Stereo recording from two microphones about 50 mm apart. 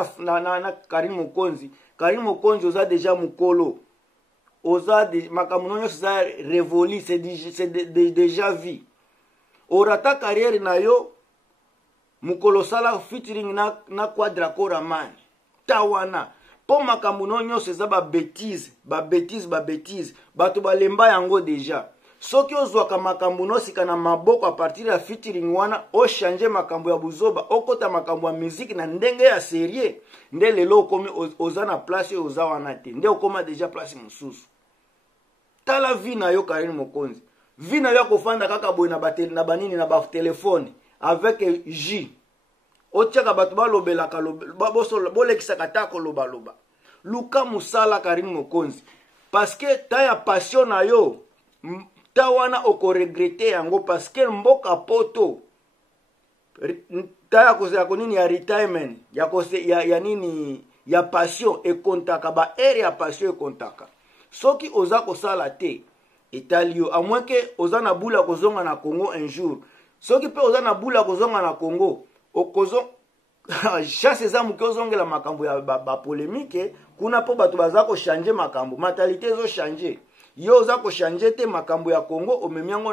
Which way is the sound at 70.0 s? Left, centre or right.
Left.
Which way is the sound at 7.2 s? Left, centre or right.
Left.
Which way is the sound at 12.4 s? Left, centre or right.
Left.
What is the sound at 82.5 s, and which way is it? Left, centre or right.
A man's voice, left.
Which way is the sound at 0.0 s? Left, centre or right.
Left.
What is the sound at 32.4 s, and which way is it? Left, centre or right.
A man's voice, left.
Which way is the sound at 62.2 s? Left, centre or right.
Left.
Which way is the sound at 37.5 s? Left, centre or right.
Left.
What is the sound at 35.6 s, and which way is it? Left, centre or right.
A man's voice, left.